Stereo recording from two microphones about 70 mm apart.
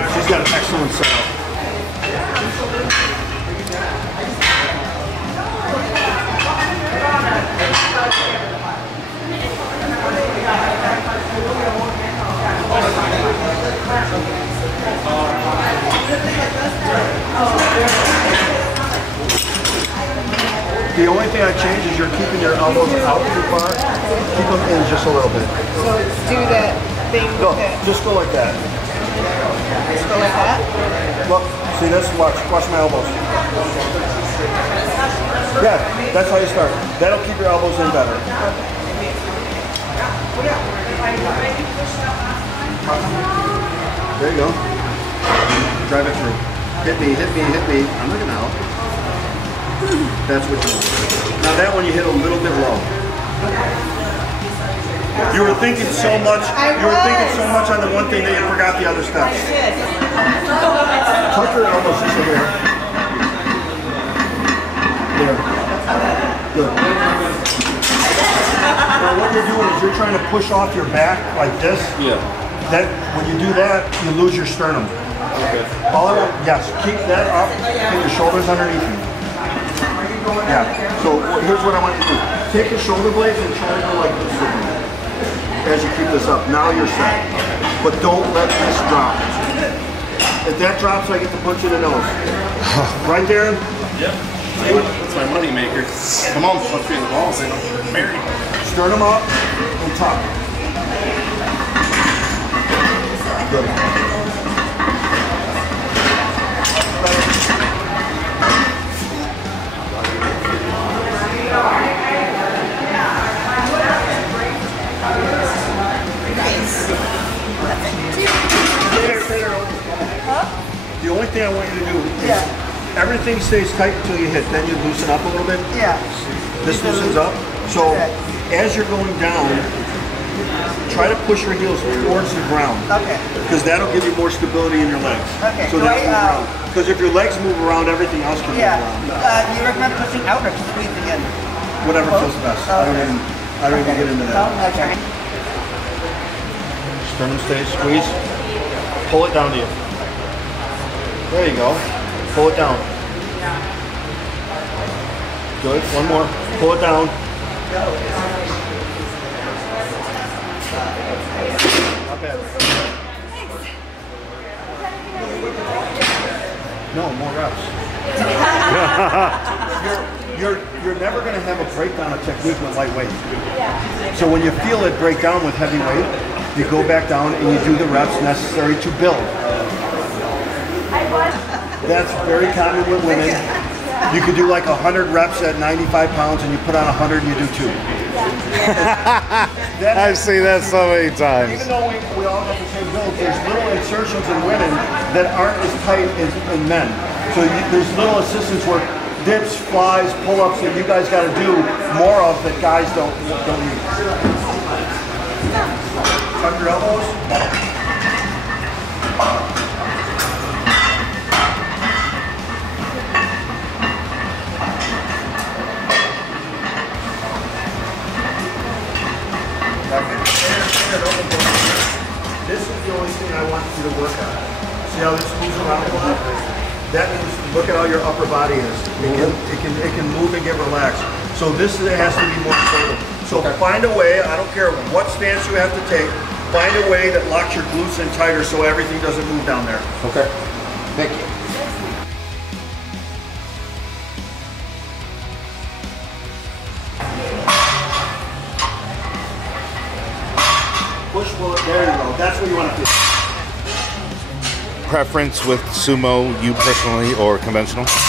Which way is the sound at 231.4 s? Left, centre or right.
Centre.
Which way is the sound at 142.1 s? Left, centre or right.
Centre.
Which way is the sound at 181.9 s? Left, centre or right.
Left.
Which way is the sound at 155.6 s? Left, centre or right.
Centre.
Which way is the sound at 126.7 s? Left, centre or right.
Centre.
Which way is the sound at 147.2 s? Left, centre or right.
Centre.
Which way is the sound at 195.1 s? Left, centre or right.
Centre.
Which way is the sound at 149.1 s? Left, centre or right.
Centre.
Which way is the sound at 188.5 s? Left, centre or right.
Centre.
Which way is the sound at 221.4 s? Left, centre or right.
Centre.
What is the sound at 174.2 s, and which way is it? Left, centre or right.
A man's voice, centre.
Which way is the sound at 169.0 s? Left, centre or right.
Centre.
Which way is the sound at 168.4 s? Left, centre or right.
Right.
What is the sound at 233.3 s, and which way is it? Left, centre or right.
Speech, centre.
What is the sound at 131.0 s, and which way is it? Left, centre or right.
Speech, centre.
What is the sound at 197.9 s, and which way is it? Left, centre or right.
Speech, centre.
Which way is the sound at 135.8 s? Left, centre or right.
Centre.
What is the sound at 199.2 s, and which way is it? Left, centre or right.
Speech, centre.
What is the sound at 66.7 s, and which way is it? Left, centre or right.
Speech, centre.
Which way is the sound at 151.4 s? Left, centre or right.
Centre.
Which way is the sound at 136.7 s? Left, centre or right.
Centre.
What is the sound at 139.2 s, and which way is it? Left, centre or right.
Speech, centre.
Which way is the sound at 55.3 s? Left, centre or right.
Centre.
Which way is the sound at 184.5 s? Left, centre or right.
Centre.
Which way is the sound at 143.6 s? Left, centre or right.
Centre.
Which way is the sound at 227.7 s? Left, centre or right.
Centre.